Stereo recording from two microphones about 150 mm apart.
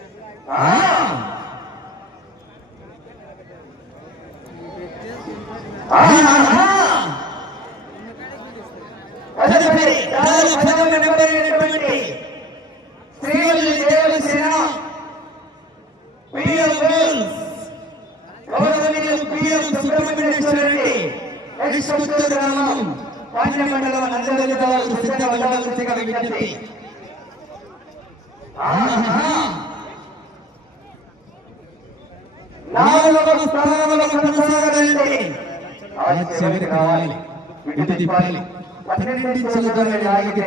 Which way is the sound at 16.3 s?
25° right (ahead or behind).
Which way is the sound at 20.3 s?
25° right (ahead or behind).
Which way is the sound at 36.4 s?
25° right (ahead or behind).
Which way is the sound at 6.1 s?
30° right (ahead or behind).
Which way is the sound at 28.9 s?
25° right (ahead or behind).